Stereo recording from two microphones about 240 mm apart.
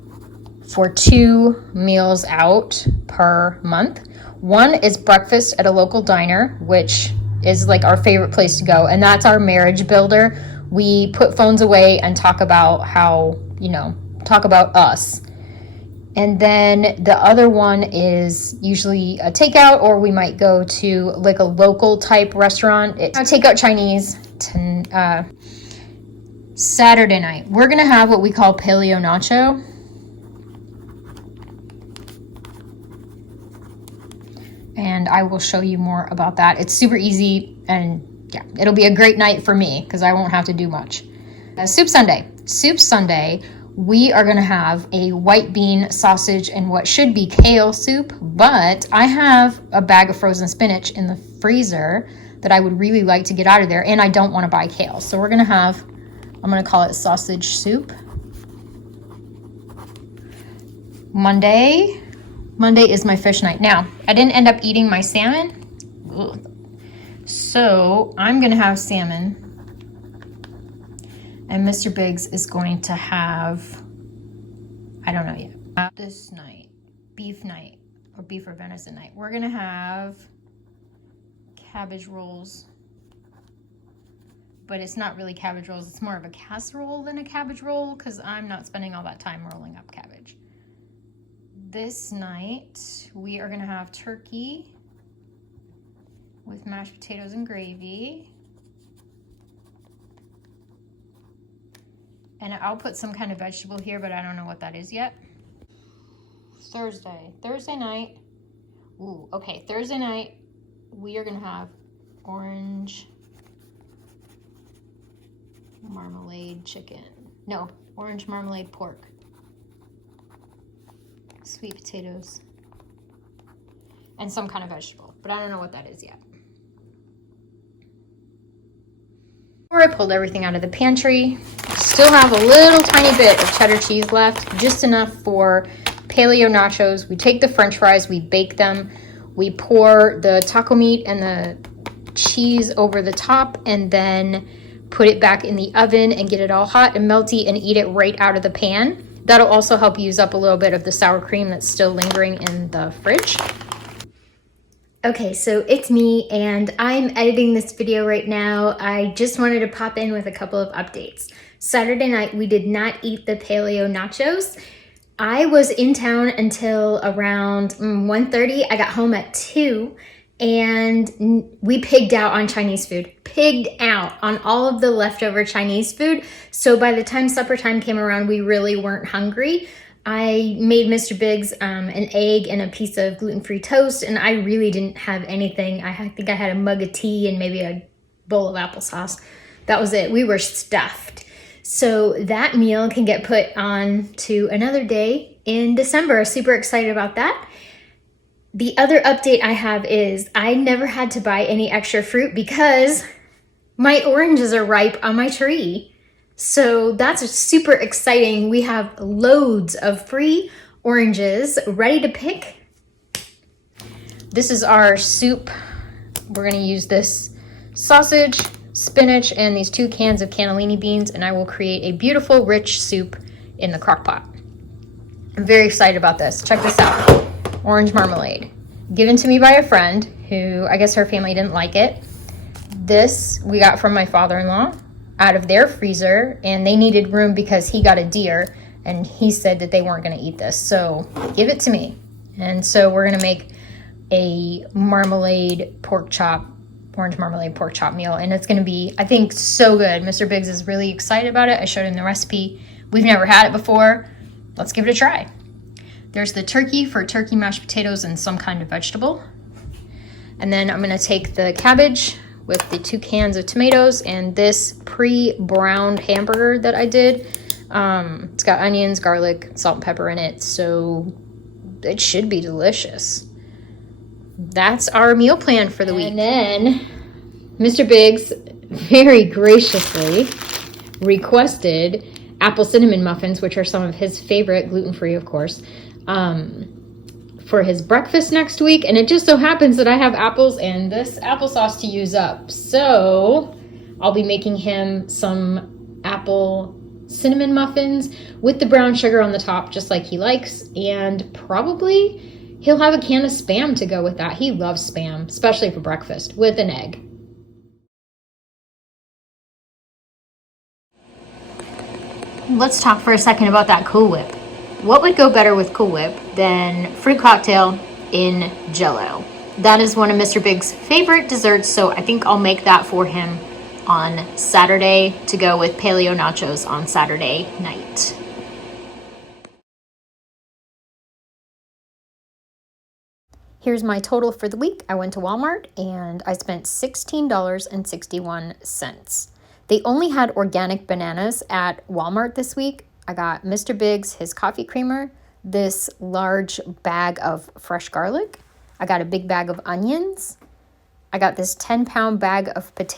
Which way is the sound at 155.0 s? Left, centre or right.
Centre.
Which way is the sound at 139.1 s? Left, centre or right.
Right.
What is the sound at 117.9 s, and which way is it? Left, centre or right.
Speech, right.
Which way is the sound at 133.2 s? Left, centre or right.
Centre.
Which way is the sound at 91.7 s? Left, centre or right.
Centre.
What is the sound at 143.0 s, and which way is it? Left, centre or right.
A woman's voice, centre.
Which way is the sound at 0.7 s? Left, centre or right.
Right.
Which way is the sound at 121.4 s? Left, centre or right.
Right.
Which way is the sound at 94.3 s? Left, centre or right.
Centre.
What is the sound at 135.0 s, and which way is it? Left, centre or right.
Speech, right.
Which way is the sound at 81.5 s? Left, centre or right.
Centre.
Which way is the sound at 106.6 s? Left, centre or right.
Centre.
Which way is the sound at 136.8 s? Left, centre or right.
Centre.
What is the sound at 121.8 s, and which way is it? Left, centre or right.
Speech, right.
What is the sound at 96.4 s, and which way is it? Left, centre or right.
A woman's voice, centre.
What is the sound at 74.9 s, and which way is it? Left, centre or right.
A woman's voice, centre.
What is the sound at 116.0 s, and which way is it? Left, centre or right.
A woman's voice, right.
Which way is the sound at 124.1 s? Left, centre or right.
Centre.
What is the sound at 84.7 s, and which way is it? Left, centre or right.
A woman's voice, centre.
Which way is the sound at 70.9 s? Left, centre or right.
Centre.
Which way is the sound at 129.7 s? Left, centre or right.
Centre.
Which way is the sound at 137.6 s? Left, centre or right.
Centre.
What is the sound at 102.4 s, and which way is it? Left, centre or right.
A woman's voice, centre.